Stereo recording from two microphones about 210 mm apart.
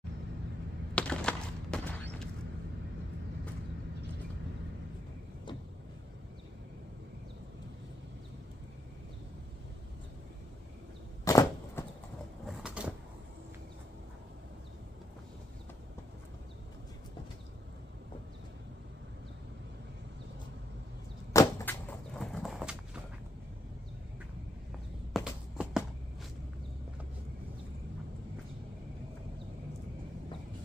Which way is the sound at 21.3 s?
15° left (ahead or behind).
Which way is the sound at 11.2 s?
15° left (ahead or behind).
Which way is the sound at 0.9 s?
5° left (ahead or behind).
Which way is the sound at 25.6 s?
5° right (ahead or behind).